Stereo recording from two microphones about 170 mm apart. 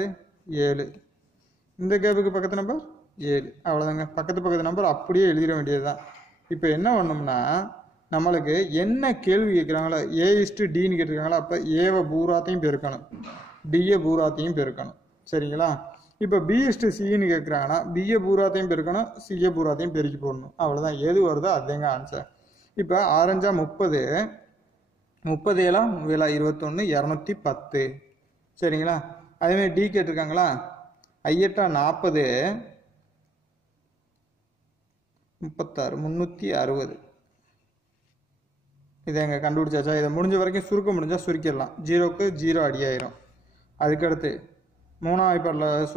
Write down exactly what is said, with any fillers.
ஏழு. இந்த கேப்புக்கு பக்கத்து நம்பர் ஏழு. அவ்வளோதாங்க. பக்கத்து பக்கத்து நம்பர் அப்படியே எழுதிட வேண்டியது தான். இப்போ என்ன பண்ணோம்னா நம்மளுக்கு என்ன கேள்வி கேட்குறாங்களோ ஏ இஸ்டு டின்னு கேட்டிருக்காங்களா, அப்போ ஏவை பூராத்தையும் பெருக்கணும், டியை பூராத்தையும் பெருக்கணும். சரிங்களா? இப்போ பி இஸ்டு சின்னு கேட்குறாங்கன்னா பிஏ பூராத்தையும் பெருக்கணும், சிஏ பூராத்தையும் பெருக்கி போடணும். அவ்வளோதான். எது வருதோ அதுதாங்க ஆன்சர். இப்போ ஆரஞ்சா முப்பது, முப்பது ஏழாம் வேளா இருபத்தொன்று, இரநூத்தி பத்து. சரிங்களா? அதேமாதிரி டி கேட்டிருக்காங்களா, ஐயட்டா நாற்பது, முப்பத்தாறு, முந்நூற்றி அறுபது. இதை எங்க கண்டுபிடிச்சாச்சா? இதை முடிஞ்ச வரைக்கும் சுருக்க முடிஞ்சால் சுருக்கிடலாம். ஜீரோக்கு ஜீரோ அடியாயிரும். அதுக்கடுத்து மூணாவது இப்போ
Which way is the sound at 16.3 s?
65° left (ahead or behind).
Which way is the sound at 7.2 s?
65° left (ahead or behind).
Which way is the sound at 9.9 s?
15° right (ahead or behind).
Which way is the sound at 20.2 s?
40° left (ahead or behind).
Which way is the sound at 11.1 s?
55° left (ahead or behind).